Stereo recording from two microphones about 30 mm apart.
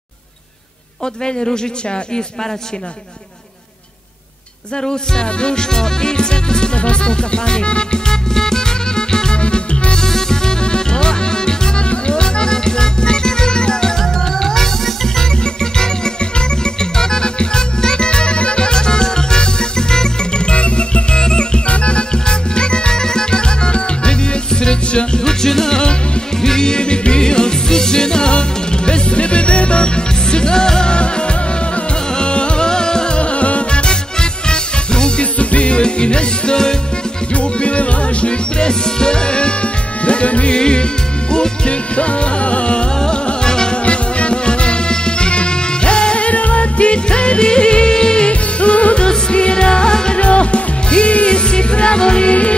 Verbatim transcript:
Od Velje Ružića iz Paraćina. Za Rusa, društvo i sve prisutne goste u kafani. Meni je sreća ručena, nije mi bila sučena, bez tebe nemam sna. Drugi su bile i nestaje, ljubile lažne prestaje, draga mi utjeha. Verovati tebi ludost mi ravno, ti si pravo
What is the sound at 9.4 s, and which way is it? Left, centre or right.
Music, left.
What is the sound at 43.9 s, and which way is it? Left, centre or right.
Music, left.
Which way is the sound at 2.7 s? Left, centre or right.
Left.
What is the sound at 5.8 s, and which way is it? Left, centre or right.
Music, left.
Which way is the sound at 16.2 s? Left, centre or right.
Left.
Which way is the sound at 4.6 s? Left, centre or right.
Left.